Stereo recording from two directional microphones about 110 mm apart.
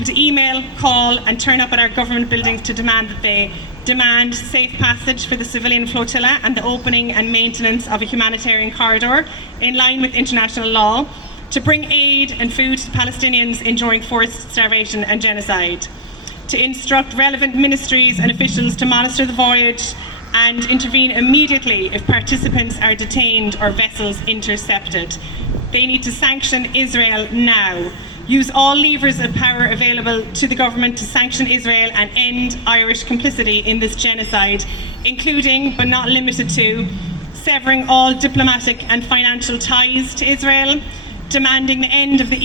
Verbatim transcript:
to email, call and turn up at our government buildings to demand that they demand safe passage for the civilian flotilla and the opening and maintenance of a humanitarian corridor in line with international law to bring aid and food to Palestinians enduring forced starvation and genocide, to instruct relevant ministries and officials to monitor the voyage and intervene immediately if participants are detained or vessels intercepted. They need to sanction Israel now. Use all levers of power available to the government to sanction Israel and end Irish complicity in this genocide, including, but not limited to, severing all diplomatic and financial ties to Israel, demanding the end of the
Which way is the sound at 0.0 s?
45° left (ahead or behind).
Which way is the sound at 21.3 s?
40° left (ahead or behind).